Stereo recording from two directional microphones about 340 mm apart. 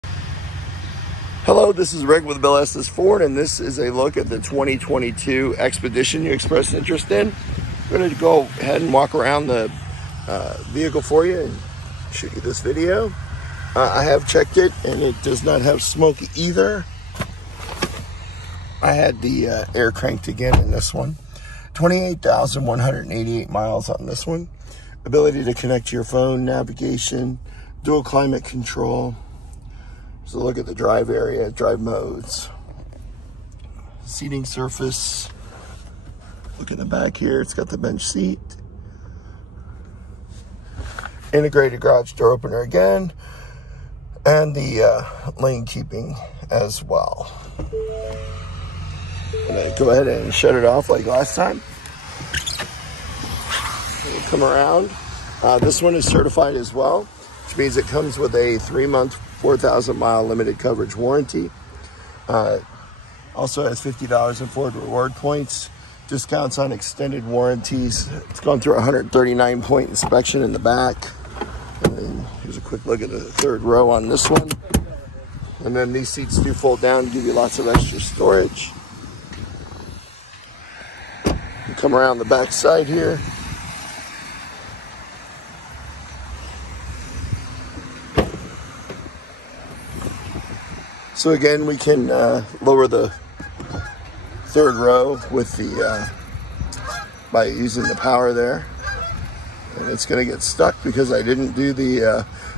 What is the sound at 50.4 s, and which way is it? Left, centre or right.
Speech, centre.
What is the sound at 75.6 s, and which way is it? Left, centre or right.
Speech, centre.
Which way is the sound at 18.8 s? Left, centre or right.
Left.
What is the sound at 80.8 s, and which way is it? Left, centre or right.
Vehicle, left.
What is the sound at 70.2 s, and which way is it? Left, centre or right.
Speech, centre.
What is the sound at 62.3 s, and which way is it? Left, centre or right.
Speech, centre.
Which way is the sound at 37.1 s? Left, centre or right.
Centre.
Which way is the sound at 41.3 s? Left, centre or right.
Centre.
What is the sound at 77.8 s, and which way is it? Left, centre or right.
Speech, centre.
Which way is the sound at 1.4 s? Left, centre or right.
Centre.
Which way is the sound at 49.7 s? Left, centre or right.
Centre.